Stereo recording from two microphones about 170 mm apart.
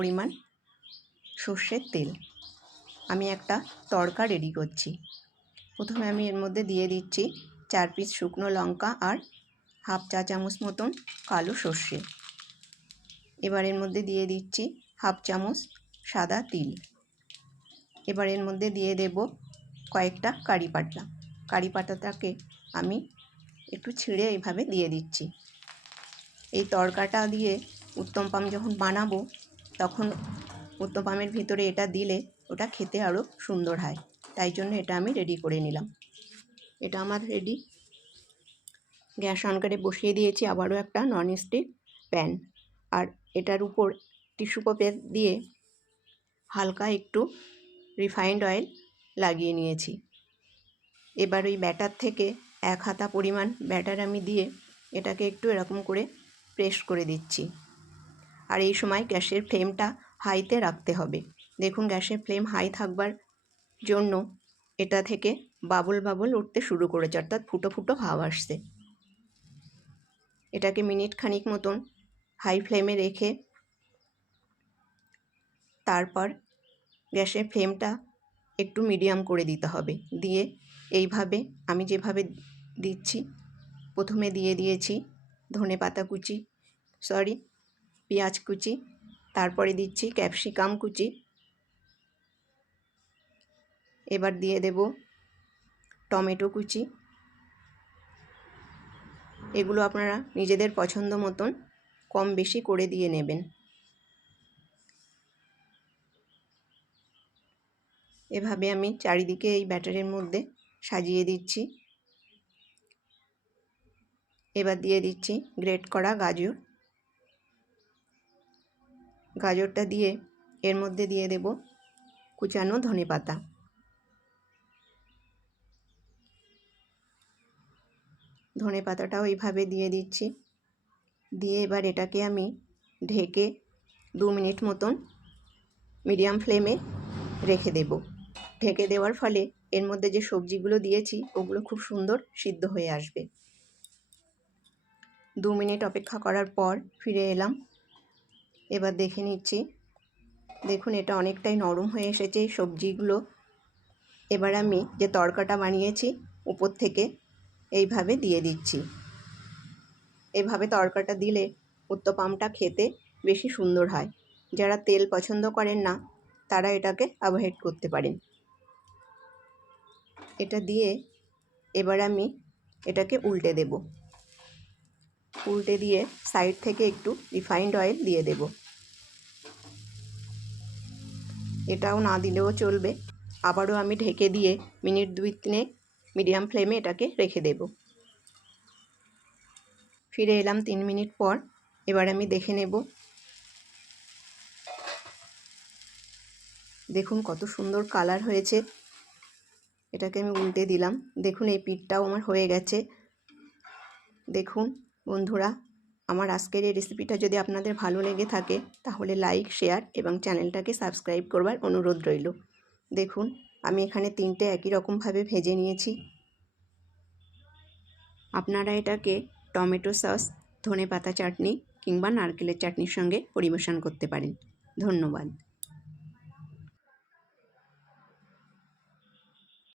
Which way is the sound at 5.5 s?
15° right (ahead or behind).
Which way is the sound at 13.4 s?
15° right (ahead or behind).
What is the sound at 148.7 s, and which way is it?
A woman's voice, 15° right (ahead or behind).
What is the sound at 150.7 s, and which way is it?
A woman's voice, 15° right (ahead or behind).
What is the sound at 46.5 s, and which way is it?
Speech, 5° right (ahead or behind).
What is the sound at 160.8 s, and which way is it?
Speech, 10° right (ahead or behind).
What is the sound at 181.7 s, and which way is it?
Speech, 15° right (ahead or behind).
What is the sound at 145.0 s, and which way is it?
A woman's voice, 10° right (ahead or behind).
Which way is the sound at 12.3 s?
10° left (ahead or behind).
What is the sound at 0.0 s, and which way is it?
Speech, 15° right (ahead or behind).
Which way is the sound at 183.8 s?
10° right (ahead or behind).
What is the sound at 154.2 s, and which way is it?
A woman's voice, 15° right (ahead or behind).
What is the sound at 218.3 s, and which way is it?
Speech, 10° right (ahead or behind).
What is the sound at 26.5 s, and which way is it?
A woman's voice, 15° right (ahead or behind).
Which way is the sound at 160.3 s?
15° right (ahead or behind).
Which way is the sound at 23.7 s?
15° right (ahead or behind).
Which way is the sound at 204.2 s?
15° right (ahead or behind).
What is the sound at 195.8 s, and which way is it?
Frying, 15° left (ahead or behind).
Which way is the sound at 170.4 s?
15° right (ahead or behind).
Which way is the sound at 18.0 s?
15° right (ahead or behind).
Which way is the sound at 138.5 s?
15° right (ahead or behind).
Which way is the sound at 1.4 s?
15° right (ahead or behind).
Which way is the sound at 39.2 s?
10° right (ahead or behind).